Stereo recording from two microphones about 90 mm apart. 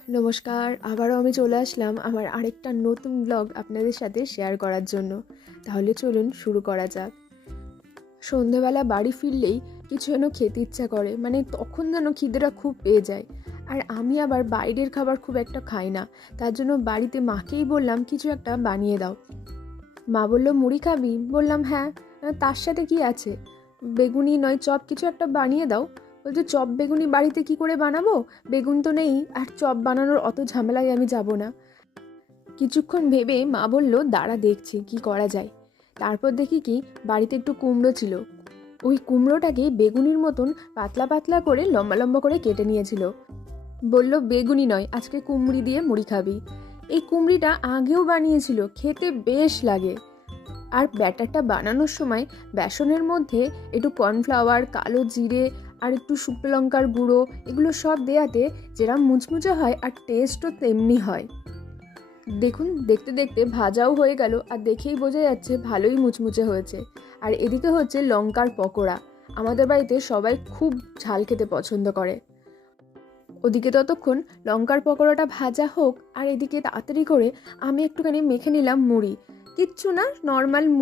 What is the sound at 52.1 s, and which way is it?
Speech, 45° left (ahead or behind).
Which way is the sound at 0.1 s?
60° left (ahead or behind).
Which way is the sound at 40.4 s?
45° left (ahead or behind).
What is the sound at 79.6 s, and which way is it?
Speech, 35° left (ahead or behind).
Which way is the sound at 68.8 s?
50° left (ahead or behind).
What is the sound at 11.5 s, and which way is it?
A woman's voice, 35° left (ahead or behind).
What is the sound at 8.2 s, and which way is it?
A woman's voice, 50° left (ahead or behind).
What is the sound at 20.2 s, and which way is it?
A child's voice, 45° left (ahead or behind).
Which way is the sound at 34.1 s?
65° left (ahead or behind).